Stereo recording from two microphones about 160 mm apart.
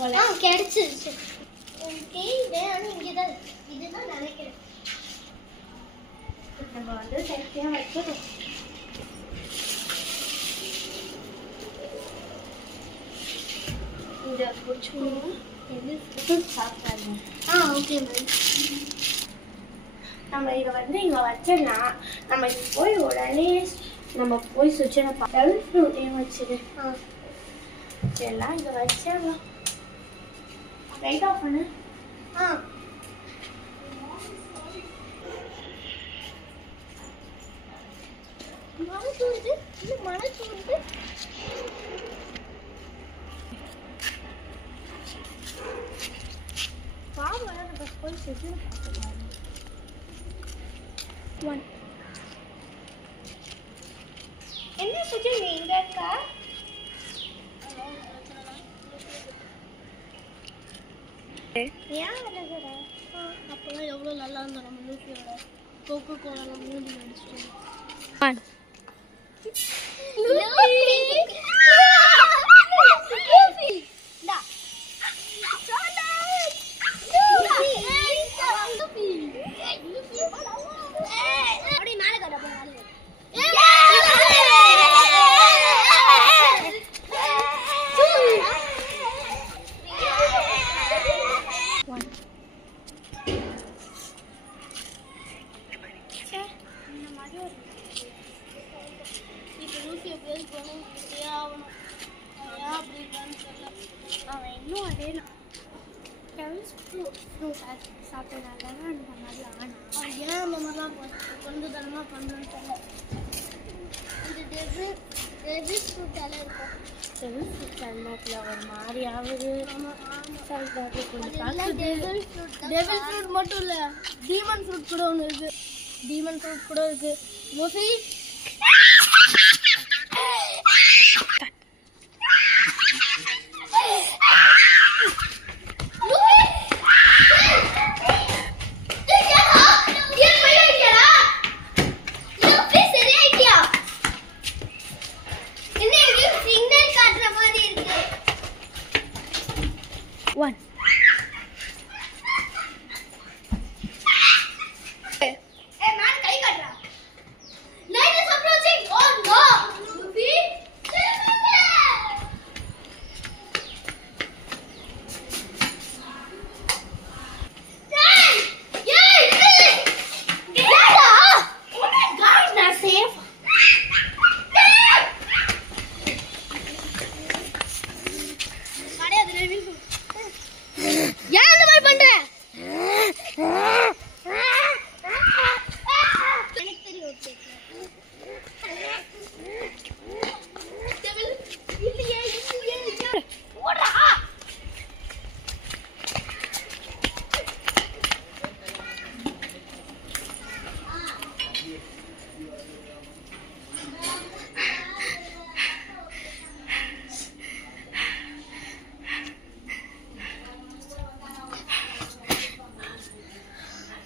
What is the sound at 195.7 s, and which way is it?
Horse, 10° right (ahead or behind).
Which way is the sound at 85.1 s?
Centre (ahead or behind).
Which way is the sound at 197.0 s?
Centre (ahead or behind).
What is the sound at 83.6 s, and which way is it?
Crowd, centre (ahead or behind).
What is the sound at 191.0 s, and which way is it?
Children playing, 30° right (ahead or behind).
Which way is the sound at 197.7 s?
10° right (ahead or behind).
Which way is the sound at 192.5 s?
5° right (ahead or behind).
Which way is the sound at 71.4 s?
10° left (ahead or behind).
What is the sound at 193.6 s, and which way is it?
Whip, 40° left (ahead or behind).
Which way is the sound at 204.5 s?
Centre (ahead or behind).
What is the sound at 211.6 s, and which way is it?
Music, 10° left (ahead or behind).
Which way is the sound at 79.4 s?
Centre (ahead or behind).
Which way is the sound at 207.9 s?
5° right (ahead or behind).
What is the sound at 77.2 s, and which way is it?
Children playing, 10° left (ahead or behind).